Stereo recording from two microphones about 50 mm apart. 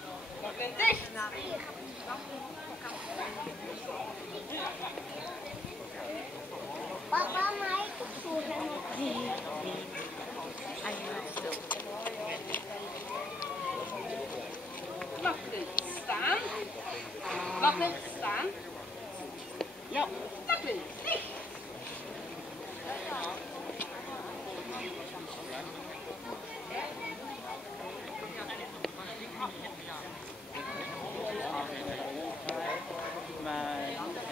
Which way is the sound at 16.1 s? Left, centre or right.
Left.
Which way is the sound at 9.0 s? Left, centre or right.
Centre.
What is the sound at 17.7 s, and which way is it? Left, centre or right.
A woman's voice, left.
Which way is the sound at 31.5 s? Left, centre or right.
Centre.